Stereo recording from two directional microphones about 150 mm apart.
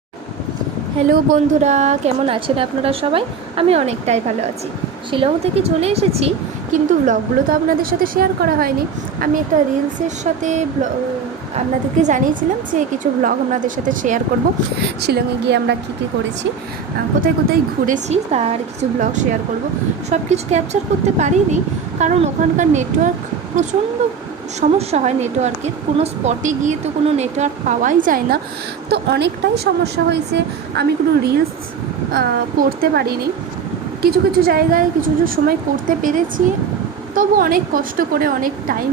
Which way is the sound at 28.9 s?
90° right.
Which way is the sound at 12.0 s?
60° right (ahead or behind).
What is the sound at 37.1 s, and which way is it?
A woman's voice, 70° right (ahead or behind).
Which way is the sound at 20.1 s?
50° right (ahead or behind).